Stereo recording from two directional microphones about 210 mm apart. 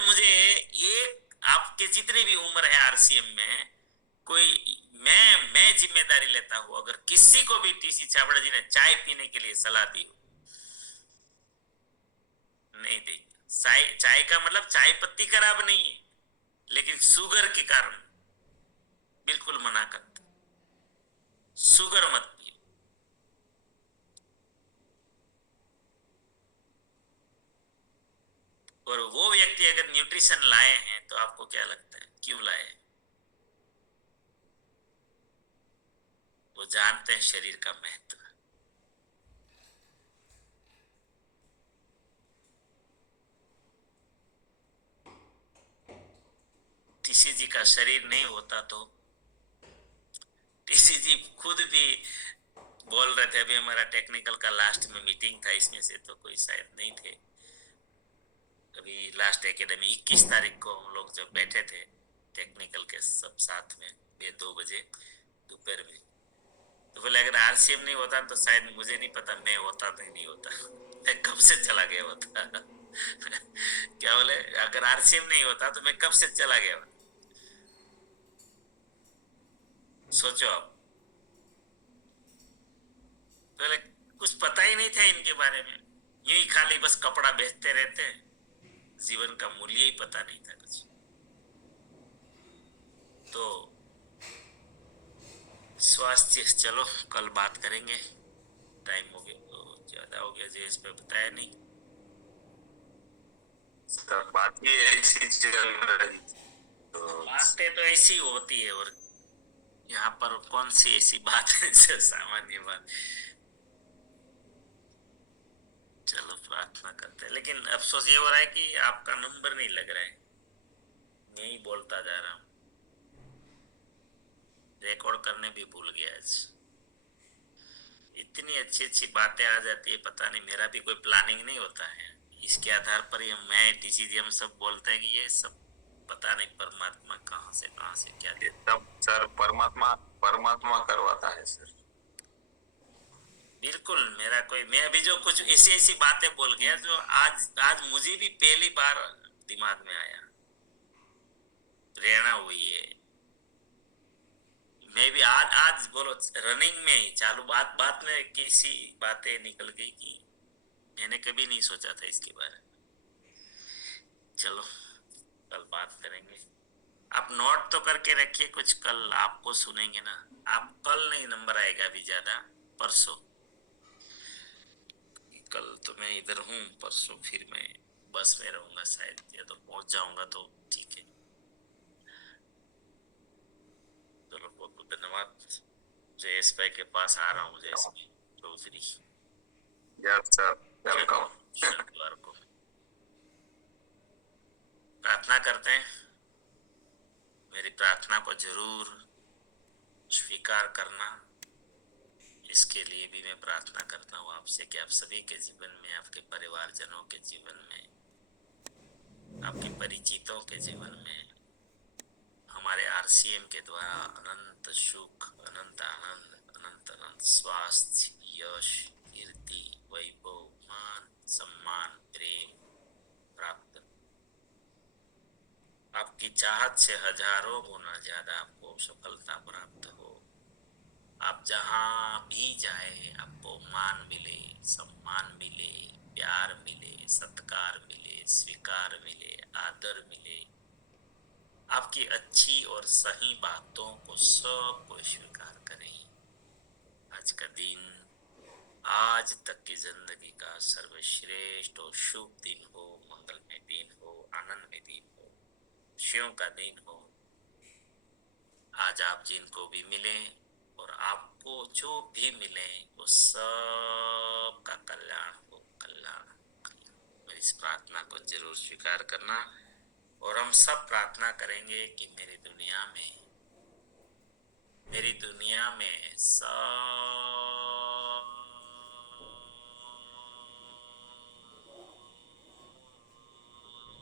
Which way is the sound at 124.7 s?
65° right (ahead or behind).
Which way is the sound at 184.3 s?
60° right (ahead or behind).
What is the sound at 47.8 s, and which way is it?
A man's voice, 65° right (ahead or behind).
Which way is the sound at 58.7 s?
65° right (ahead or behind).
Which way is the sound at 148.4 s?
60° right (ahead or behind).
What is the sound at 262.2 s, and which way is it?
Speech, 60° right (ahead or behind).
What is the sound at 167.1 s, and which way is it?
A man's voice, 65° right (ahead or behind).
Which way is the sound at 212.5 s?
60° right (ahead or behind).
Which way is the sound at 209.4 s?
60° right (ahead or behind).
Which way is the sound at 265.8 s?
60° right (ahead or behind).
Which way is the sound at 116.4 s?
60° right (ahead or behind).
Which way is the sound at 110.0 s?
60° right (ahead or behind).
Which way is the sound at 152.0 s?
65° right (ahead or behind).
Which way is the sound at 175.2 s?
65° right (ahead or behind).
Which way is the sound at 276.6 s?
60° right (ahead or behind).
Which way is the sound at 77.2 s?
5° right (ahead or behind).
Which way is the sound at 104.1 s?
65° right (ahead or behind).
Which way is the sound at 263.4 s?
60° right (ahead or behind).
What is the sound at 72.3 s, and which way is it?
A man's voice, 60° right (ahead or behind).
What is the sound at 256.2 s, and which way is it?
A man's voice, 60° right (ahead or behind).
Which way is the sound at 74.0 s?
60° right (ahead or behind).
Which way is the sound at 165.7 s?
65° right (ahead or behind).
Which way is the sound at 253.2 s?
65° right (ahead or behind).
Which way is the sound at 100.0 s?
65° right (ahead or behind).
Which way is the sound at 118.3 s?
65° right (ahead or behind).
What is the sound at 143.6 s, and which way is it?
A man's voice, 60° right (ahead or behind).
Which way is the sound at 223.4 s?
60° right (ahead or behind).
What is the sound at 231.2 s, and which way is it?
Speech, 60° right (ahead or behind).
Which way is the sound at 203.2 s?
60° right (ahead or behind).